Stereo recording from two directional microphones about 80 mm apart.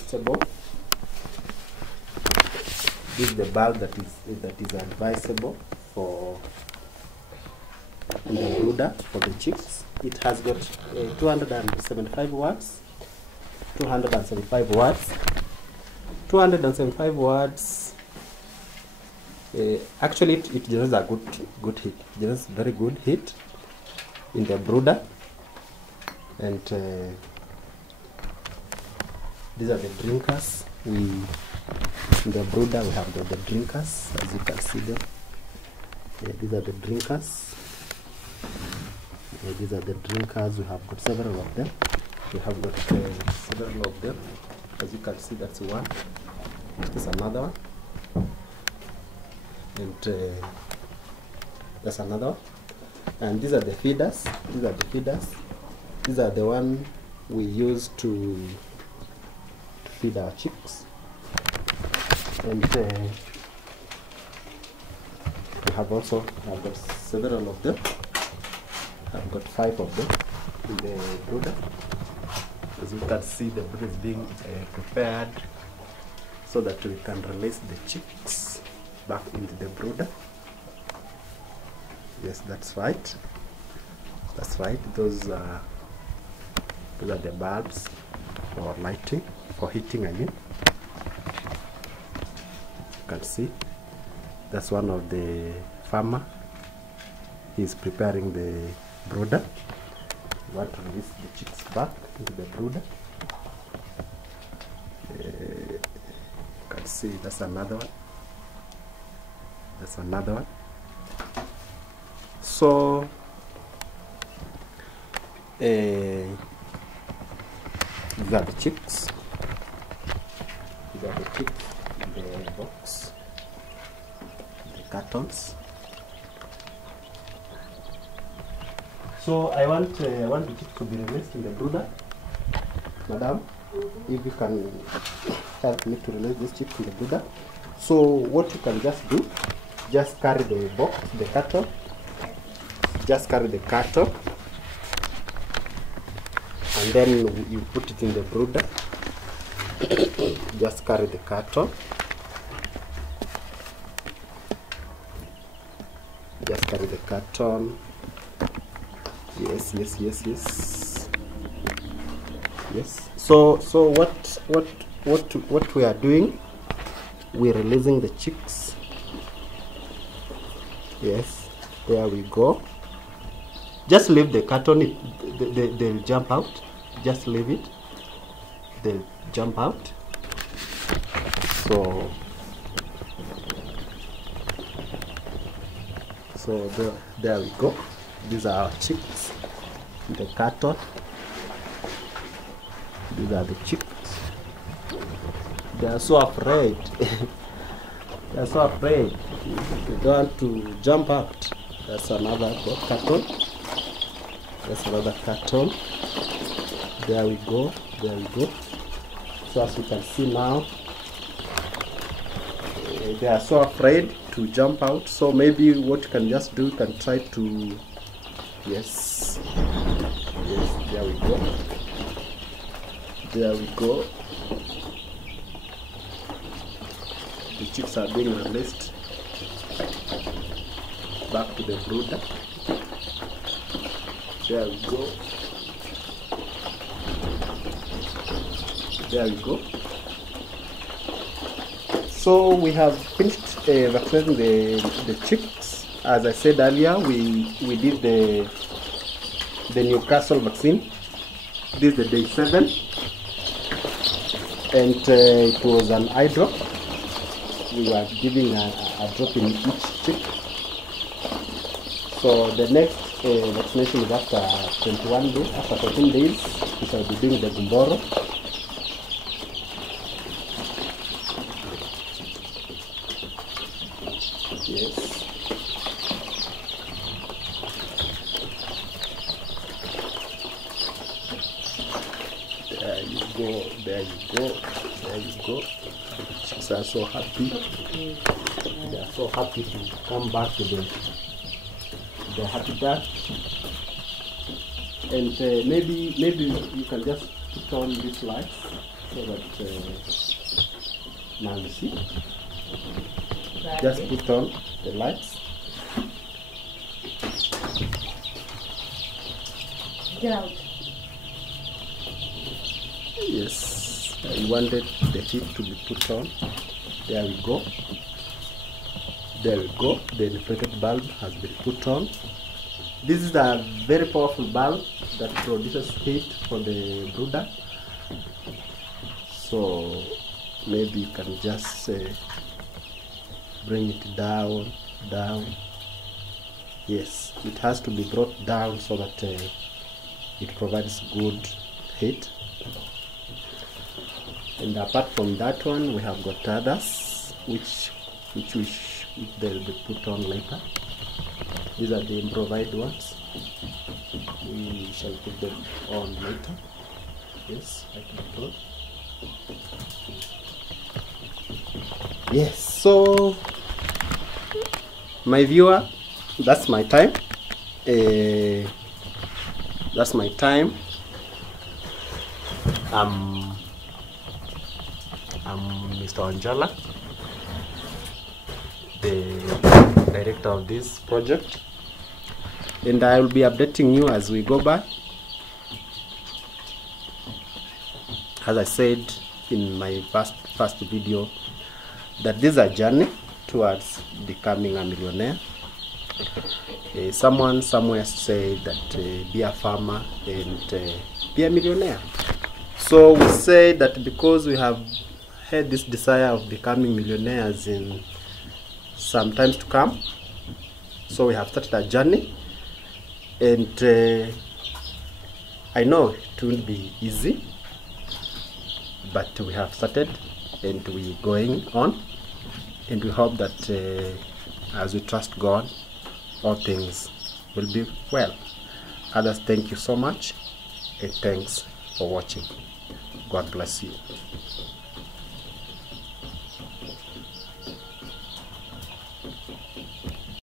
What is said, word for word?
This is the bulb that is that is advisable for the brooder, for the chicks. It has got uh, two hundred seventy-five watts, two hundred seventy-five watts, two hundred seventy-five watts. Uh, actually, it, it generates a good good heat. It generates very good heat in the brooder, and uh, these are the drinkers. We in the brooder we have the, the drinkers, as you can see them. Yeah, these are the drinkers. Yeah, these are the drinkers. We have got several of them. We have got uh, several of them. As you can see, that's one. There's another one, and uh, there's another one. And these are the feeders. These are the feeders. These are the one we use to, to feed our chicks. And uh, we have also I've got several of them. I've got five of them in the brooder. As you can see, the brooder is being uh, prepared so that we can release the chicks back into the brooder. Yes, that's right. That's right. Those are those are the bulbs for lighting, for heating. I mean, you can see that's one of the farmer. He's preparing the brooder. We want to release the chicks back into the brooder. Uh, you can see that's another one. That's another one. So uh, these are the chicks. These are the chicks in the box, the cartons. So I want uh, I want the chicks to be released in the brooder. Madam, mm-hmm. If you can help me to release this chicks in the brooder. So what you can just do, just carry the box, the carton. Just carry the carton, and then you put it in the brooder. Just carry the carton. Just carry the carton. Yes, yes, yes, yes, yes. So, so what, what, what, what we are doing? We're releasing the chicks. Yes, there we go. Just leave the carton, it, they, they, they'll jump out. Just leave it, they'll jump out. So, so there, there we go. These are our chicks in the carton. These are the chicks. They are so afraid. They are so afraid. They don't want to jump out. That's another carton. That's another carton. There we go. There we go. So as you can see now, uh, they are so afraid to jump out. So maybe what you can just do, you can try to, yes, yes. There we go. There we go. The chicks are being released back to the brooder. There we go. There we go. So we have finished uh, vaccinating the the chicks. As I said earlier, we we did the the Newcastle vaccine. This is the day seven, and uh, it was an eye drop. We were giving a, a drop in each chick. So the next uh, vaccination is after twenty-one days. After fourteen days, we shall be doing the Gumboro. Yes. There you go. There you go. There you go. Chicks are so happy. They are so happy to come back to the the habitat. And uh, maybe maybe you can just put on these lights so that uh, now you see. Just put on the lights. Get out. Yes, I wanted the heat to be put on. There we go. There we go. The infrared bulb has been put on. This is a very powerful bulb that produces heat for the brooder. So maybe you can just uh, bring it down, down. Yes, it has to be brought down so that uh, it provides good heat. And apart from that one, we have got others which which which, which they'll be put on later. These are the improvised ones. We shall put them on later. Yes, I can close. Yes, so my viewer, that's my time. Uh, that's my time. Um, I'm Mister Wanjala, the director of this project, and I will be updating you as we go by. As I said in my first first video, that this is a journey towards becoming a millionaire. Uh, someone somewhere said that uh, be a farmer and uh, be a millionaire. So we say that because we have had this desire of becoming millionaires in some times to come, so we have started a journey, and uh, I know it won't be easy, but we have started and we're going on, and we hope that uh, as we trust God, all things will be well. Others, thank you so much, and thanks for watching. God bless you.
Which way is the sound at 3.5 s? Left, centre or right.
Left.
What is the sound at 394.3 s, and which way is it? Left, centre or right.
Speech, centre.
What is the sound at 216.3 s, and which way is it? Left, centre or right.
Speech, right.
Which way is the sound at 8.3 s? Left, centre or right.
Left.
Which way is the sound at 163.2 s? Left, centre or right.
Right.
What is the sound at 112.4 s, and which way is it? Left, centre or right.
Speech, right.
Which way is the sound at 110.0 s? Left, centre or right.
Right.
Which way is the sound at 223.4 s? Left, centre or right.
Right.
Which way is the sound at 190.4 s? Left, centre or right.
Right.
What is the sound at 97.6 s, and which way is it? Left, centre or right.
Speech, right.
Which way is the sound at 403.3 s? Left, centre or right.
Centre.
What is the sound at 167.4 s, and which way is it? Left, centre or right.
Speech, centre.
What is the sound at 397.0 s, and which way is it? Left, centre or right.
Speech, centre.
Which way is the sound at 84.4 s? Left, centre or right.
Right.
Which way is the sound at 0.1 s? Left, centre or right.
Left.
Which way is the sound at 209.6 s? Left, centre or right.
Left.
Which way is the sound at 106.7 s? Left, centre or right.
Right.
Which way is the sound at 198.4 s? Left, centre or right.
Left.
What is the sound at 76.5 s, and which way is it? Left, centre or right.
Speech, right.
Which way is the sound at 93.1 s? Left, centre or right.
Right.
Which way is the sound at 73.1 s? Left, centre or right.
Centre.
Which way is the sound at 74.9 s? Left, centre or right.
Centre.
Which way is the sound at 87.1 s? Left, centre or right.
Right.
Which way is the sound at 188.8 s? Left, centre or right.
Right.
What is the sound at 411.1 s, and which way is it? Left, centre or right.
Speech, centre.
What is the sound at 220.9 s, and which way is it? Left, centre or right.
Bird, right.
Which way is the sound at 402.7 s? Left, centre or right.
Centre.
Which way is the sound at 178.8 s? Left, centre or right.
Right.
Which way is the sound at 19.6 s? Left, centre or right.
Left.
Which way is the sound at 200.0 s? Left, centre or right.
Left.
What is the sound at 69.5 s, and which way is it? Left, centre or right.
Speech, left.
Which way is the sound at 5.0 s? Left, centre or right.
Left.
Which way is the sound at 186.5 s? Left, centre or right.
Right.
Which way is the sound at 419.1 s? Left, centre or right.
Centre.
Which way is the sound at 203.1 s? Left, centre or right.
Left.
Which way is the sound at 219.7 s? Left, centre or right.
Centre.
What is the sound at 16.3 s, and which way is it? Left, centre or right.
Speech, left.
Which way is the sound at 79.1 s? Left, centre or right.
Right.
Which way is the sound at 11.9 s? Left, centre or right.
Left.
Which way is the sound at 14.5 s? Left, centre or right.
Left.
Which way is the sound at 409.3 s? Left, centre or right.
Centre.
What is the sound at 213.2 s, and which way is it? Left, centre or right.
Speech, right.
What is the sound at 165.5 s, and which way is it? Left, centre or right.
Speech, right.